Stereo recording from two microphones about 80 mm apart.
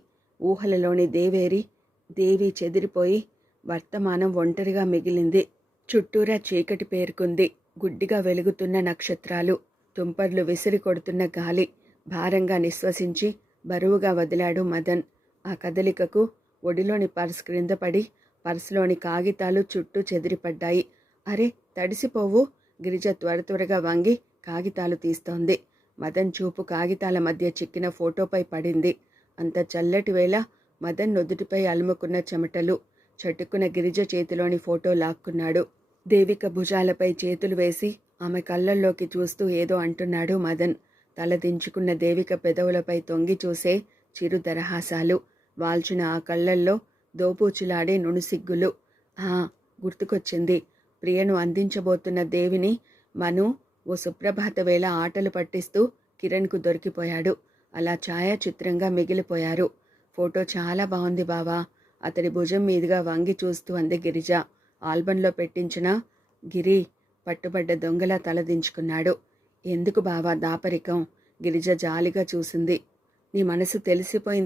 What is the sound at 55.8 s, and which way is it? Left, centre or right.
Speech, right.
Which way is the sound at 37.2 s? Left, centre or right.
Right.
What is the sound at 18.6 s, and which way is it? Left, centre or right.
Speech, right.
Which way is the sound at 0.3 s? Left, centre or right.
Right.